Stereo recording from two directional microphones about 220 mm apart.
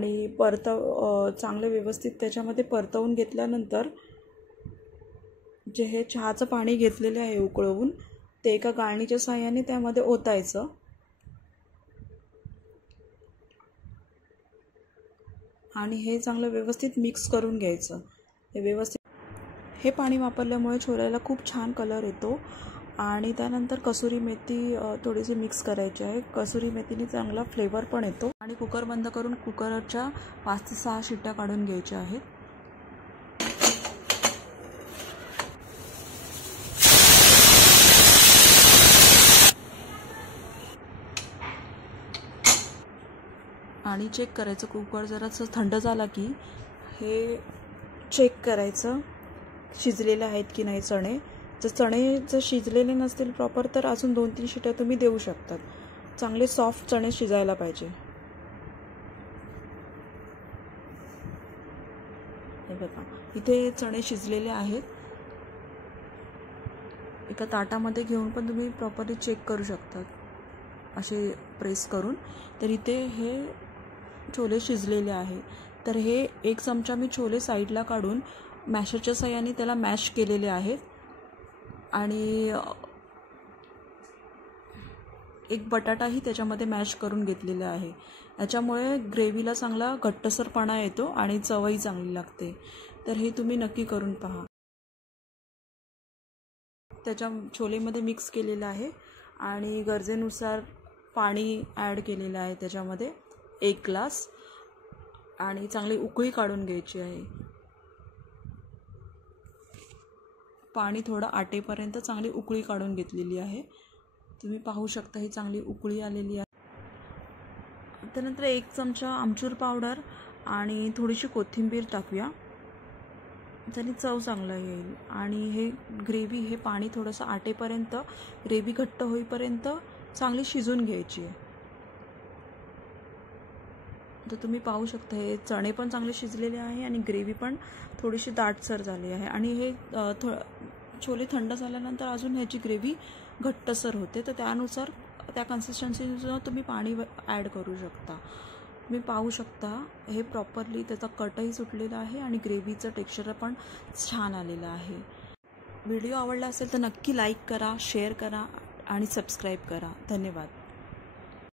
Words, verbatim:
आणि परतव चांगले व्यवस्थित त्याच्यामध्ये परतवून घेतल्यानंतर जे हे चहाचं पाणी घेतलेले आहे उकळवून ते एका गाळणीच्या साहाय्याने त्यामध्ये ओतायचं. आणि हे चांगलं व्यवस्थित मिक्स करून घ्यायचं. हे व्यवस्थित हे पाणी वापरल्यामुळे छोल्याला खूप छान कलर येतो. आणि त्यानंतर कसुरी मेथी थोडीशी मिक्स करायची आहे. कसुरी मेथीने चांगला फ्लेवर पण येतो. आणि कुकर बंद करून कुकरच्या पाच ते सहा शिट्ट्या काढून घ्यायच्या आहेत. आणि चेक करायचं कुकर जरासं थंड झाला की हे चेक करायचं शिजलेले आहेत की नाही चणे. जर चणे जर शिजलेले नसतील प्रॉपर तर अजून दोन तीन शिट्ट्या तुम्ही देऊ शकतात. चांगले सॉफ्ट चणे शिजायला पाहिजे. हे बघा इथे चणे शिजलेले आहेत. एका ताटामध्ये घेऊन पण तुम्ही प्रॉपरली चेक करू शकतात असे प्रेस करून. तर इथे हे छोले शिजलेले आहे. तर हे एक चमचा मी छोले साईडला काढून मॅशरच्या साहाय्याने त्याला मॅश केलेले आहेत. आणि एक बटाटाही त्याच्यामध्ये मॅश करून घेतलेला आहे. याच्यामुळे ग्रेव्हीला चांगला घट्टसरपणा येतो आणि चवही चांगली लागते. तर हे तुम्ही नक्की करून पहा. त्याच्या छोलेमध्ये मिक्स केलेलं आहे आणि गरजेनुसार पाणी ॲड केलेलं आहे त्याच्यामध्ये एक ग्लास. आणि चांगली उकळी काढून घ्यायची आहे. पाणी थोडं आटेपर्यंत चांगली उकळी काढून घेतलेली आहे. तुम्ही पाहू शकता ही चांगली उकळी आलेली आहे. त्यानंतर एक चमचा आमचूर पावडर आणि थोडीशी कोथिंबीर टाकूया. त्याने चव चांगला येईल. आणि हे ग्रेव्ही हे पाणी थोडंसं आटेपर्यंत ग्रेव्ही घट्ट होईपर्यंत चांगली शिजून घ्यायची आहे. तर तुम्ही पाहू शकता हे चणे पण चांगले शिजलेले आहे आणि ग्रेव्ही पण थोडीशी दाटसर झाली आहे. आणि हे थो छोले थंड झाल्यानंतर अजून ह्याची ग्रेव्ही घट्टसर होते. तर त्यानुसार त्या कन्सिस्टन्सीनुसार तुम्ही पाणी ॲड करू शकता. तुम्ही पाहू शकता हे प्रॉपरली त्याचा कटही सुटलेला आहे आणि ग्रेव्हीचं टेक्स्चर पण छान आलेलं आहे. व्हिडिओ आवडला असेल तर नक्की लाईक करा, शेअर करा आणि सबस्क्राईब करा. धन्यवाद.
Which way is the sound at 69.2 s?
15° left (ahead or behind).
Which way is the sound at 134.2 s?
15° left (ahead or behind).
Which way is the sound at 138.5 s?
10° left (ahead or behind).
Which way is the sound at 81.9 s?
20° left (ahead or behind).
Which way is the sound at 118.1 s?
15° left (ahead or behind).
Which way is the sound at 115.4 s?
15° left (ahead or behind).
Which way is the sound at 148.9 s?
15° left (ahead or behind).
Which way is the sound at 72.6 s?
30° left (ahead or behind).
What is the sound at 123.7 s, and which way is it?
A woman's voice, 10° left (ahead or behind).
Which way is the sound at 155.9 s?
20° left (ahead or behind).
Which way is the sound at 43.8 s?
20° left (ahead or behind).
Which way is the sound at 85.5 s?
15° left (ahead or behind).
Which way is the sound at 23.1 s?
15° left (ahead or behind).